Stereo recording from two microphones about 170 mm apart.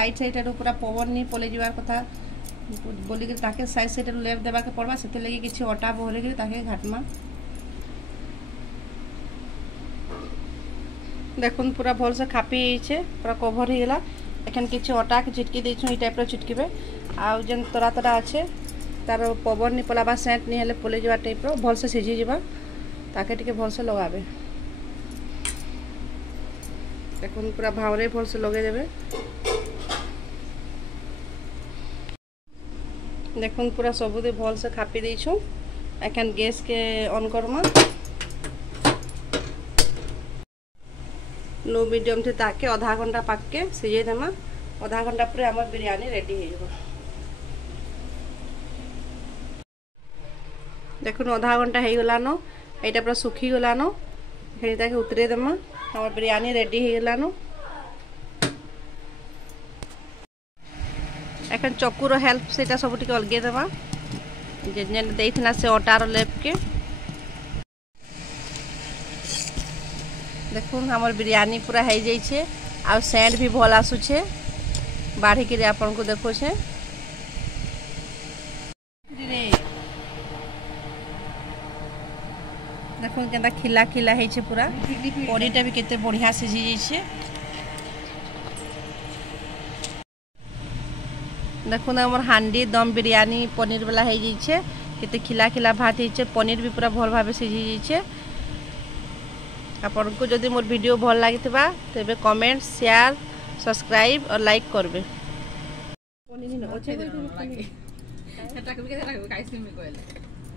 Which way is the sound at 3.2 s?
40° right (ahead or behind).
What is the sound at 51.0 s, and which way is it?
Speech, centre (ahead or behind).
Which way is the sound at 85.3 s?
50° right (ahead or behind).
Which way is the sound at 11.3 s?
5° right (ahead or behind).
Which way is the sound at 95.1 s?
10° right (ahead or behind).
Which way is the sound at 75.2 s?
10° right (ahead or behind).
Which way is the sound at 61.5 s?
5° right (ahead or behind).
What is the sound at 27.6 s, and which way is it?
A woman's voice, 5° right (ahead or behind).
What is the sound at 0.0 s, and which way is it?
A woman's voice, 35° right (ahead or behind).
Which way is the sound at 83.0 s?
65° right (ahead or behind).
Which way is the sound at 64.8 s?
5° right (ahead or behind).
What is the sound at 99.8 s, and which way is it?
Speech, 10° right (ahead or behind).